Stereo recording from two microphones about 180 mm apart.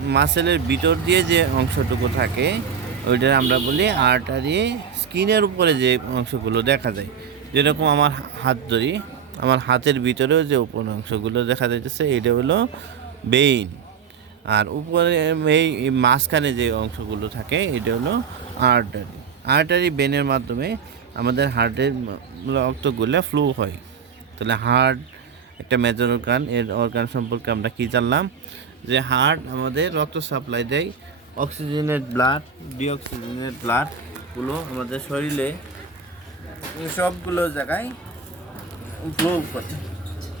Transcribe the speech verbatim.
মাসেলের ভিতর দিয়ে যে অংশটুকু থাকে ওইটা আমরা বলি আর্টারি। স্কিনের উপরে যে অংশগুলো দেখা যায়, যেরকম আমার হাত ধরি, আমার হাতের ভিতরেও যে উপর অংশগুলো দেখা যাইতেছে এটা হলো ভেইন। আর উপরে এই মাঝখানে যে অংশগুলো থাকে এটা হলো আর্টারি। আর্টারি ভেনের মাধ্যমে আমাদের হার্টের রক্তগুলো ফ্লো হয়। তাহলে হার্ট একটা মেজর অর্গান, এর অর্গান সম্পর্কে আমরা কি জানলাম যে হার্ট আমাদের রক্ত সাপ্লাই দেয়, অক্সিজেনের ব্লাড, ডিঅক্সিজেনের ব্লাডগুলো আমাদের শরীরে সবগুলো জায়গায় ফ্লো করে।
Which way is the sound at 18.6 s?
65° right (ahead or behind).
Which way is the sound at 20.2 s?
65° right (ahead or behind).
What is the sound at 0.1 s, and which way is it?
Speech, 75° right (ahead or behind).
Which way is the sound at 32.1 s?
25° left (ahead or behind).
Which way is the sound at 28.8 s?
90° right.